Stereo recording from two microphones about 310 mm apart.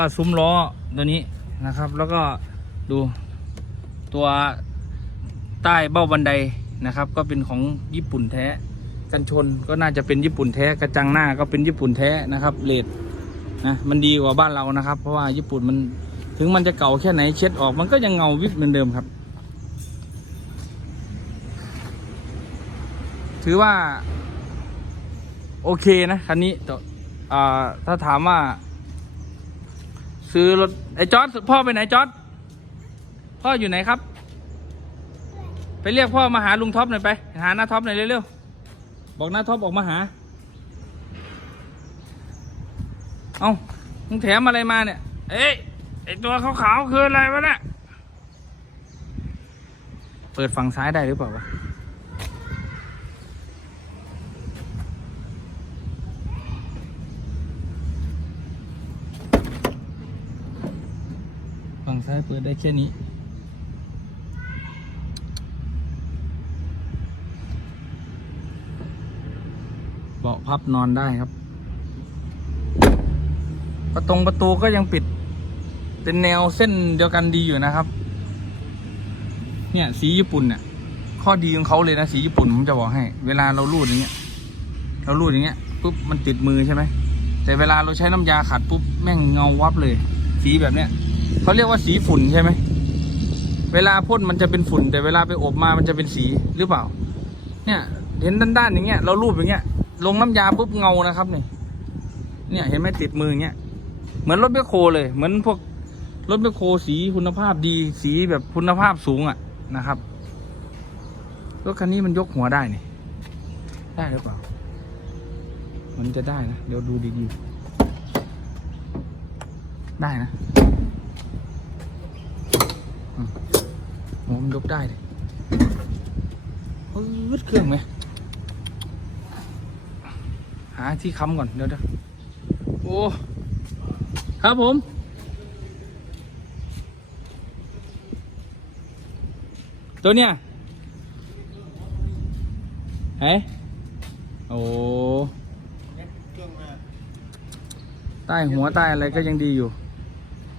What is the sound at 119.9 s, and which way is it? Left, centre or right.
Speech, centre.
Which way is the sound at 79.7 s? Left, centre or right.
Right.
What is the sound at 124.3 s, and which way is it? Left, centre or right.
Speech, centre.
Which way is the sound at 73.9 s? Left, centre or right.
Centre.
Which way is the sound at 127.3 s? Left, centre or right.
Right.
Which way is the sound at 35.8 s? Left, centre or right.
Centre.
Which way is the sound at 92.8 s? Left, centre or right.
Centre.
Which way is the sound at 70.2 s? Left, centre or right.
Centre.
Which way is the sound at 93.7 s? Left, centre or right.
Centre.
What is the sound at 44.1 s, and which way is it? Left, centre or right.
Speech, centre.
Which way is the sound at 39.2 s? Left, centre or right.
Centre.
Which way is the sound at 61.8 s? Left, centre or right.
Right.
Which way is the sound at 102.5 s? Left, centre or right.
Centre.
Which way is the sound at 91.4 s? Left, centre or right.
Centre.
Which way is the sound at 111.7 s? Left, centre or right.
Centre.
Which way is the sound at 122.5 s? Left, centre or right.
Centre.